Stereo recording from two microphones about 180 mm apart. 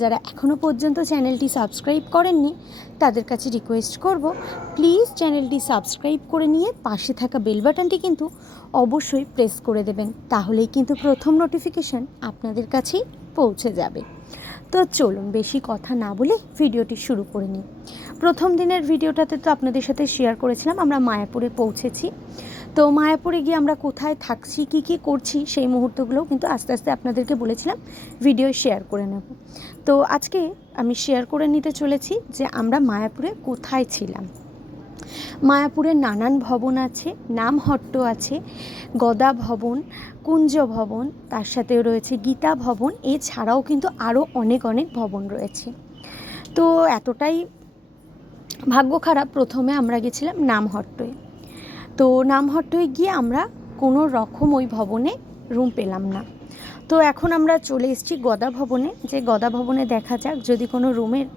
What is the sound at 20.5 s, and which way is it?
Speech, 10° left (ahead or behind).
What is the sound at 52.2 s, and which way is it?
A woman's voice, 10° right (ahead or behind).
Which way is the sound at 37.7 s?
Centre (ahead or behind).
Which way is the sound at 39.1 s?
5° left (ahead or behind).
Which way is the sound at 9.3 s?
25° left (ahead or behind).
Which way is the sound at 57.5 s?
10° left (ahead or behind).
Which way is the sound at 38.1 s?
10° right (ahead or behind).